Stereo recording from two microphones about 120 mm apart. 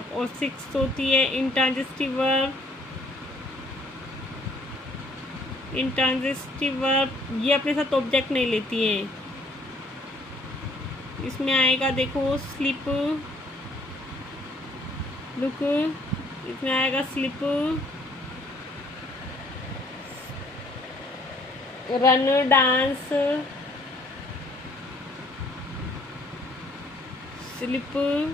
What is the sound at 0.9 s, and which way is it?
Speech, 5° left (ahead or behind).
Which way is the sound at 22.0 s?
25° left (ahead or behind).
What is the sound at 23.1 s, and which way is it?
Speech, 10° left (ahead or behind).